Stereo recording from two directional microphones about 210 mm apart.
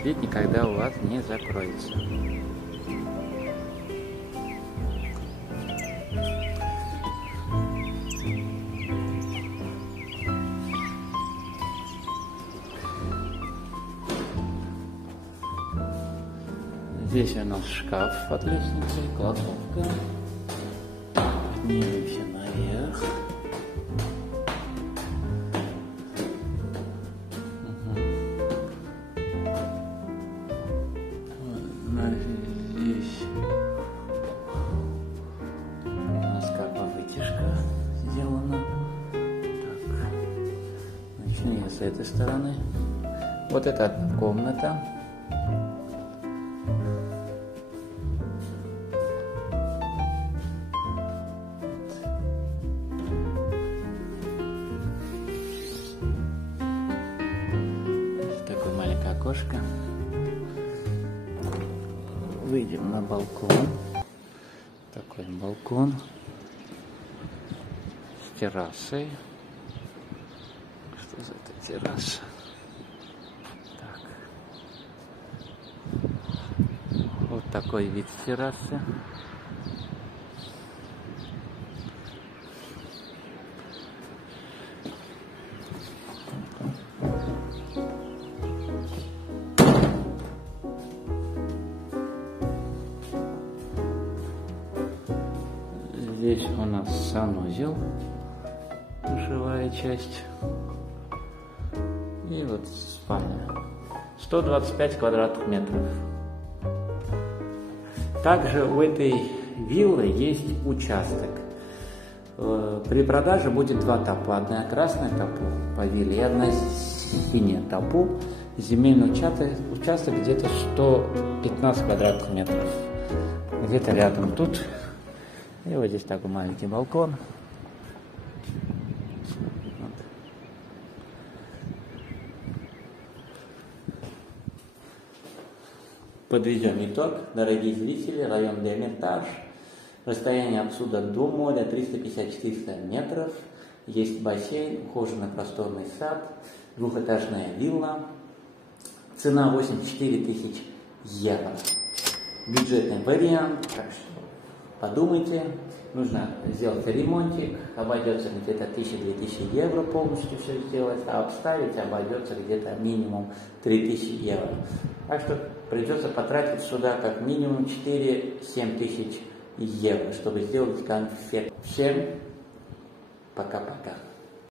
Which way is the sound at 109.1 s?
Centre (ahead or behind).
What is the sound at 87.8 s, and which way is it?
Music, centre (ahead or behind).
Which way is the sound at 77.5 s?
Centre (ahead or behind).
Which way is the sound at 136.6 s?
25° left (ahead or behind).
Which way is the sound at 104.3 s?
Centre (ahead or behind).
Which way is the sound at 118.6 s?
25° left (ahead or behind).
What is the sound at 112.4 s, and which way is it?
Speech, 10° left (ahead or behind).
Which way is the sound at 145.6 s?
15° left (ahead or behind).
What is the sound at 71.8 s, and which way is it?
Speech, centre (ahead or behind).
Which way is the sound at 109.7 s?
10° left (ahead or behind).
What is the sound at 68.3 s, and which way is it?
Speech, 5° left (ahead or behind).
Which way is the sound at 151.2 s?
20° left (ahead or behind).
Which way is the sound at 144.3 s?
20° left (ahead or behind).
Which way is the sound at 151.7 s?
Centre (ahead or behind).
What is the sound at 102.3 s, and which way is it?
Music, 20° left (ahead or behind).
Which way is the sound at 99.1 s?
10° right (ahead or behind).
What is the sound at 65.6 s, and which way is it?
Speech, 15° left (ahead or behind).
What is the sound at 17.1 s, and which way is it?
Speech, 5° left (ahead or behind).